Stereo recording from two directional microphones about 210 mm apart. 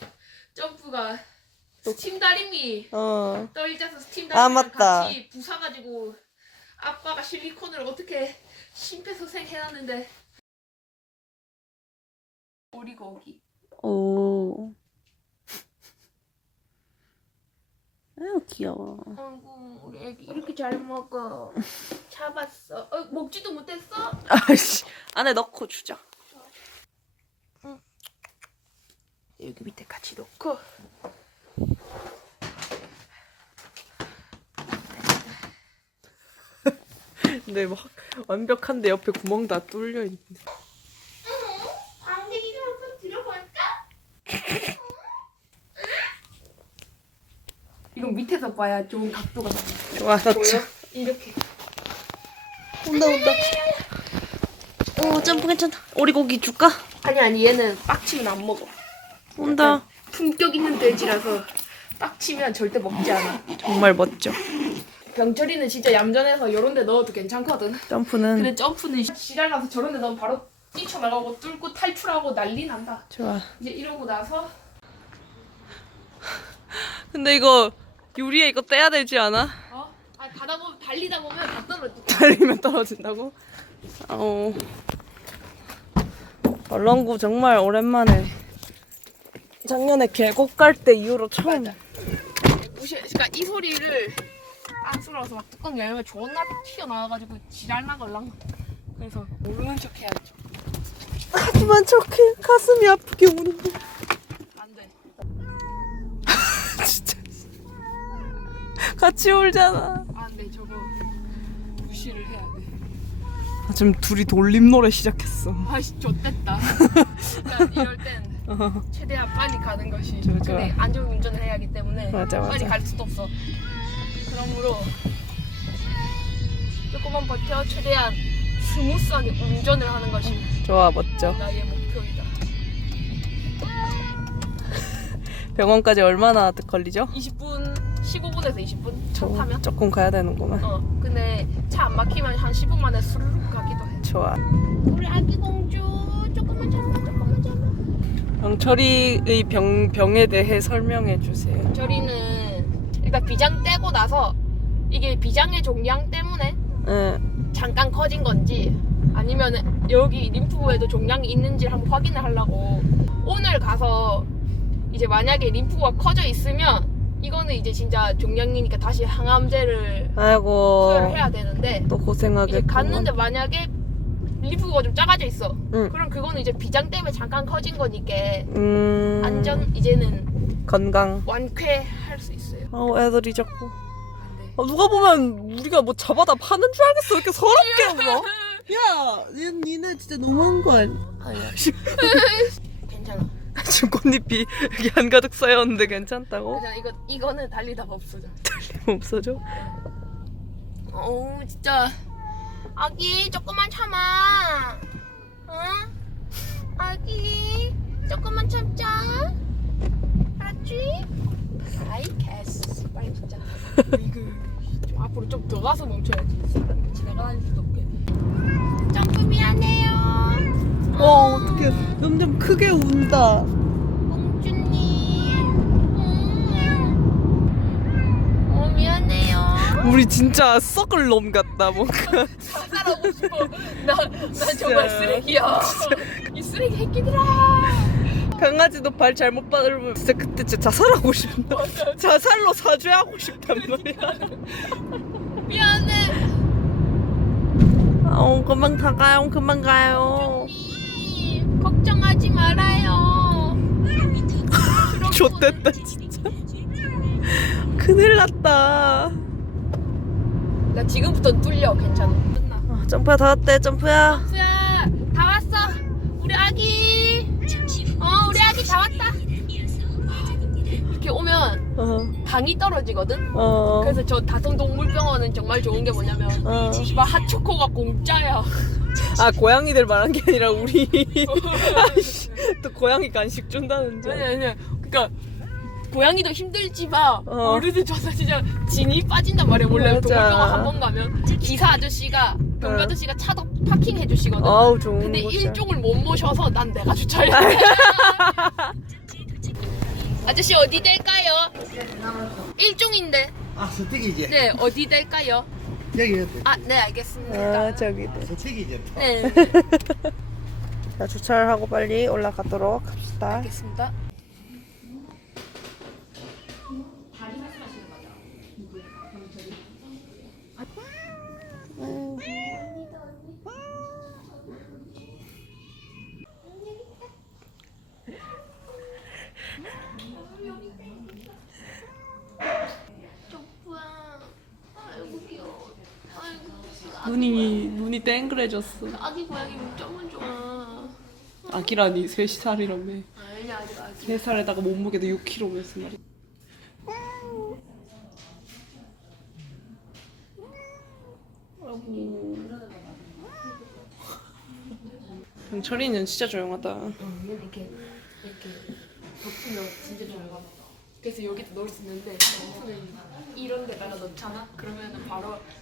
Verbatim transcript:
점프가 스팀 다리미 어. 떨려서 스팀 다리미랑 아, 맞다. 같이 부사가지고 아빠가 실리콘을 어떻게 심폐소생 해놨는데 오리고기. 오. 아유 귀여워. 아이고 우리 애기 이렇게 잘 먹어. 잡았어. 어, 먹지도 못했어? 아이씨 안에 넣고 주자. 응. 여기 밑에 같이 넣고. 근데 막 완벽한데 옆에 구멍 다 뚫려 있네. 응? 방귀를 한번 들어볼까? 이거 밑에서 봐야 좋은 각도가 나와. 좋았었죠. 이렇게. 온다 온다. 오 점프 괜찮다. 오리고기 줄까? 아니 아니 얘는 빡치면 안 먹어. 온다. 품격 있는 돼지라서 빡치면 절대 먹지 않아. 정말 멋져. 병철이는 진짜 얌전해서 이런 데 넣어도 괜찮거든. 점프는. 근데 점프는 지랄나서 저런 데 넣으면 바로 뛰쳐나가고 뚫고 탈출하고 난리 난다. 좋아. 이제 이러고 나서 근데 이거 유리에 이거 떼야 되지 않아? 어? 아 가다 보면 달리다 보면 다 떨어져. 달리면 떨어진다고? 어. 얼렁구 정말 오랜만에 작년에 계곡 갈 때 이후로 처음. 맞아. 무시. 그러니까 이 소리를 안쓰러워서 막 뚜껑 열면 존나 튀어나와가지고 지랄나걸랑. 그래서 모르는 척 해야죠. 하지만 척해. 가슴이 아프게 우는데. 안 돼. 진짜. 같이 울잖아. 안 돼. 저거 무시를 해야 돼. 아, 지금 둘이 돌림 노래 시작했어. 아이씨 좆됐다. 그러니까 이럴 땐 어. 최대한 빨리 가는 것이. 좋아, 좋아. 근데 안전운전을 해야 하기 때문에 맞아, 맞아. 빨리 갈 수도 없어. 그러므로 조금만 버텨 최대한 스무스하게 운전을 하는 것이 좋아 멋져. 나의 목표이다. 병원까지 얼마나 걸리죠? 이십 분, 십오 분에서 이십 분 차 타면? 조금 가야 되는구나. 어, 근데 차 안 막히면 한 십 분 만에 스르륵 가기도 해. 좋아. 우리 아기 공주 조금만 참아, 조금만 참아. 병철이의 병, 병에 대해 설명해 주세요. 병철이는 일단 비장 떼고 나서 이게 비장의 종양 때문에 응. 잠깐 커진 건지 아니면 여기 림프구에도 종양이 있는지 한번 확인을 하려고 오늘 가서 이제 만약에 림프구가 커져 있으면 이거는 이제 진짜 종양이니까 다시 항암제를 아이고 투여를 해야 되는데 또 고생하겠구나. 이제 갔는데 만약에 림프구가 좀 작아져 있어. 응. 그럼 그거는 이제 비장 때문에 잠깐 커진 거니까 음... 안전 이제는 건강 완쾌할 수 있어요. 어 애들이 자꾸 아, 누가 보면 우리가 뭐 잡아다 파는 줄 알겠어. 이렇게 서럽게 뭐. 야, 니네 진짜 너무한 거 아니야? 아니야. 괜찮아. 지금 꽃잎이 여기 한가득 쌓였는데 괜찮다고? 괜찮아. 이거, 이거는 달리다가 없어져. 달리면 없어져? 어우 진짜 아기 조금만 참아. 응? 아기 조금만 참자. 알았지? 아이 개스 빨리 진짜. 이거 좀 앞으로 좀 더 가서 멈춰야지. 사람 지나가는 수도 없게. 점프 미안해요. 어 어떡해. 점점 크게 운다. 우리 진짜 썩을 놈 같다 뭔가. 사살하고 싶어. 나, 나 정말 쓰레기야. 이 쓰레기 새끼들아. 강아지도 발 잘못 밟으면 진짜 그때 진짜 자살하고 싶다. 자살로 사죄하고 싶단 말이야. 미안해. 어 금방 다 가요. 금방 가요. 언니, 걱정하지 말아요. 좆됐다 진짜. 큰일 났다. 나 지금부터 뚫려. 괜찮아. 아, 점프야 다 왔대. 점프야. 점프야 다 왔어. 우리 아기. 어 우리 아기 다 왔다. 이렇게 오면 어. 당이 떨어지거든. 어. 그래서 저 다성동물병원은 정말 좋은 게 뭐냐면 어. 씨발 핫초코가 공짜야. 아 고양이들 말한 게 아니라 우리. 아이씨, 또 고양이 간식 준다는 줄. 아니 아니. 그러니까. 고양이도 힘들지만 어. 어른들 저서 진짜 진이 빠진단 말이야. 원래 동물병원 한 번 가면 기사 아저씨가 경비 아저씨가 차도 파킹 해주시거든. 아우, 좋은 근데 곳이야. 일종을 못 모셔서 난 내가 주차해. 아저씨 어디 될까요? 일종인데. 아 서택이지. 네 어디 될까요? 여기. 아 네 알겠습니다. 아 저기. 서택이지. 네. 자 주차를 하고 빨리 올라가도록 합시다. 알겠습니다. 눈이 눈이 땡그레졌어. 아기 고양이 어쩌면 좋아. 아기라니 세 살이라며. 아니 아직 아기. 세 살에다가 몸무게도 육 킬로그램면서 말이야. 아이고. 병철이는 진짜 조용하다. 응, 이렇게 이렇게 덮으면 진짜 조용하다. 그래서 여기다 넣을 수 있는데 덮으면 이런 데다가 넣잖아? 그러면 바로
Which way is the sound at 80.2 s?
20° right (ahead or behind).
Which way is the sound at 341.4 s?
25° right (ahead or behind).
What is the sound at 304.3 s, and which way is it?
Speech, 50° left (ahead or behind).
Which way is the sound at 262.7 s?
5° right (ahead or behind).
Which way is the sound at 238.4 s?
45° left (ahead or behind).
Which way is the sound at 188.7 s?
45° right (ahead or behind).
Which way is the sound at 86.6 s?
Centre (ahead or behind).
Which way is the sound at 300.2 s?
35° left (ahead or behind).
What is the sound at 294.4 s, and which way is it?
Speech, 15° left (ahead or behind).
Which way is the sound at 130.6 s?
40° left (ahead or behind).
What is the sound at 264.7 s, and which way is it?
Vehicle, 45° left (ahead or behind).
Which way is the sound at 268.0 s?
25° left (ahead or behind).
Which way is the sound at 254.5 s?
45° left (ahead or behind).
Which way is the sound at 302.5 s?
55° left (ahead or behind).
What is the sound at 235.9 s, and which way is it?
Speech, 50° left (ahead or behind).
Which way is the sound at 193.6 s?
20° left (ahead or behind).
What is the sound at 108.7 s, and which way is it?
A woman's voice, 45° left (ahead or behind).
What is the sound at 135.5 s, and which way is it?
Speech, 40° left (ahead or behind).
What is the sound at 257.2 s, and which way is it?
Speech, 45° left (ahead or behind).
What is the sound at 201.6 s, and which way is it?
Speech, 50° left (ahead or behind).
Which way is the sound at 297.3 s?
10° left (ahead or behind).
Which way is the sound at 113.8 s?
50° left (ahead or behind).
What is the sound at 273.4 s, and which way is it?
Speech, 25° left (ahead or behind).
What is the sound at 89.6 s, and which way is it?
Speech, 25° right (ahead or behind).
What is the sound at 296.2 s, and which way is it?
Speech, 30° left (ahead or behind).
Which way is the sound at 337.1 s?
25° right (ahead or behind).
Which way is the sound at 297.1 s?
25° left (ahead or behind).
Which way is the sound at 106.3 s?
45° left (ahead or behind).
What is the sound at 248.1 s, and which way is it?
Speech, 40° left (ahead or behind).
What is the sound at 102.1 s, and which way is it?
Speech, 5° left (ahead or behind).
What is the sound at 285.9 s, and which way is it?
Speech, 35° left (ahead or behind).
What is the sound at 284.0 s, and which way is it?
Speech, 15° left (ahead or behind).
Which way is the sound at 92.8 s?
55° left (ahead or behind).